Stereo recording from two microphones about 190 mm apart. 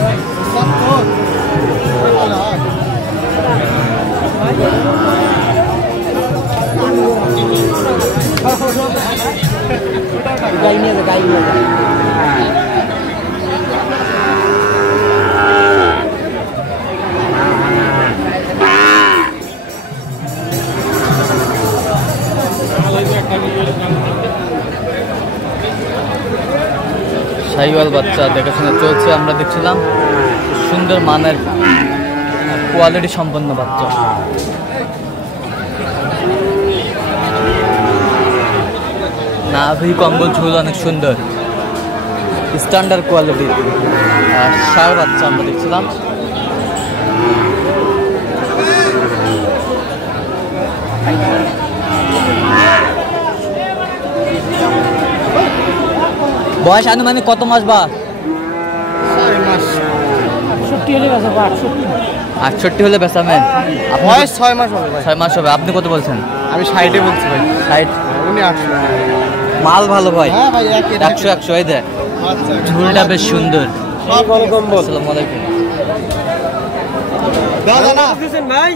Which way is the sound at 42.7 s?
10° right (ahead or behind).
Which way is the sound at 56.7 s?
20° left (ahead or behind).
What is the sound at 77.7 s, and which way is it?
Speech, 40° right (ahead or behind).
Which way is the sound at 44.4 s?
5° left (ahead or behind).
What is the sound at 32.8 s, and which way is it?
Cattle, centre (ahead or behind).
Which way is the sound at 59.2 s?
50° right (ahead or behind).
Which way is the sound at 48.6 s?
50° left (ahead or behind).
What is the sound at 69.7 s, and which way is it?
Speech, 5° left (ahead or behind).